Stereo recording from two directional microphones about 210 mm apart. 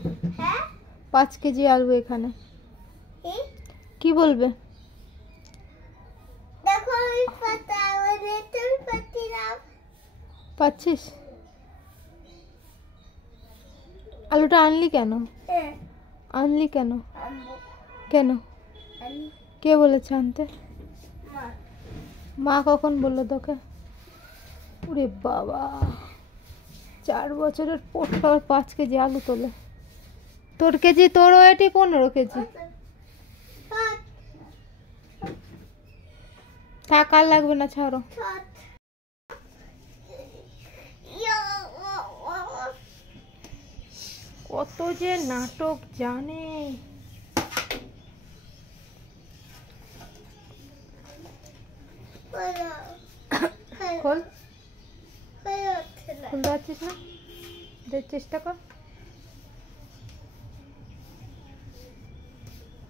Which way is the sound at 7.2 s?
10° left (ahead or behind).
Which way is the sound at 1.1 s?
20° left (ahead or behind).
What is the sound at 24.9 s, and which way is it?
Speech, 20° left (ahead or behind).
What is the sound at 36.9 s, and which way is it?
Speech, 30° left (ahead or behind).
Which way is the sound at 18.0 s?
25° left (ahead or behind).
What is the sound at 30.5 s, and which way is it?
Speech, 40° left (ahead or behind).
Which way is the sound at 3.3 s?
20° left (ahead or behind).